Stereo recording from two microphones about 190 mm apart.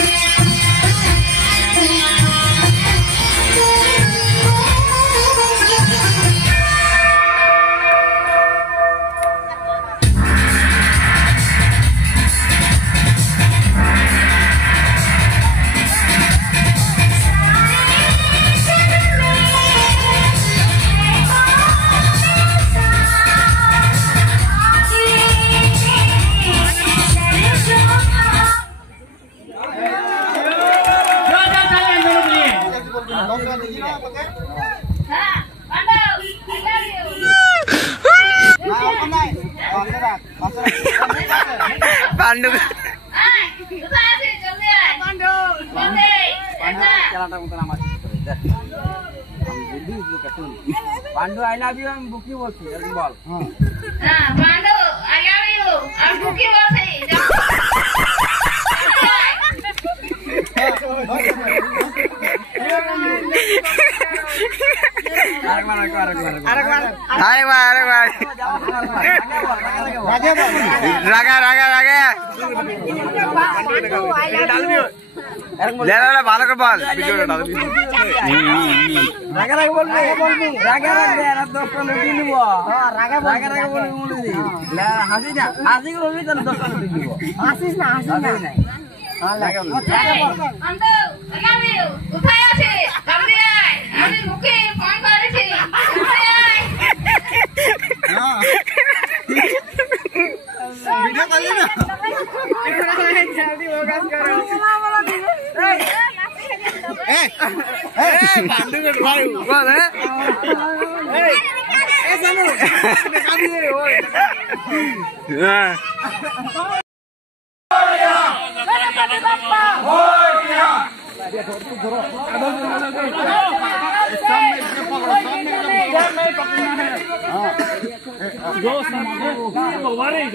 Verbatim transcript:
Pandu. Pandu. Pandu, I love you and Buki was here. Pandu, I love you and Buki was here. Raga, raga, raga. Jangan balik ke bal. Raga, raga boleh, boleh. Raga, raga, anak dokter ini buah. Raga, raga, raga boleh boleh. Lah, hasil ya, hasil kalau ni tak dokter ini buah. Hasil na, hasil na. Raga boleh. Andu, raga you. Uthaya sih, kami ay. Kami mungkin phone kari sih. Uthaya ay. Video kali na. Jaldi fokus karo. Eh, eh, Pandu ke baru. Boleh? Eh, eh sana. Kami ni, oi. Ya. Dos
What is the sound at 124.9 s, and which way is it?
Chatter, 20° left (ahead or behind).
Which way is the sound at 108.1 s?
50° left (ahead or behind).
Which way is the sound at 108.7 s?
50° left (ahead or behind).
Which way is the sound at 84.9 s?
10° left (ahead or behind).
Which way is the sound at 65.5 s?
60° left (ahead or behind).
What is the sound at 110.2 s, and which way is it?
Speech, 30° right (ahead or behind).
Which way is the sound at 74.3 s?
35° left (ahead or behind).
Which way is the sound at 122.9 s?
5° right (ahead or behind).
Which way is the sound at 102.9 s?
60° left (ahead or behind).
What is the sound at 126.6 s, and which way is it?
Speech, 20° left (ahead or behind).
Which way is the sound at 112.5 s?
Centre (ahead or behind).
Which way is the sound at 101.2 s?
65° left (ahead or behind).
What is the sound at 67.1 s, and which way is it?
Speech, 25° left (ahead or behind).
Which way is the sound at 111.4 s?
60° left (ahead or behind).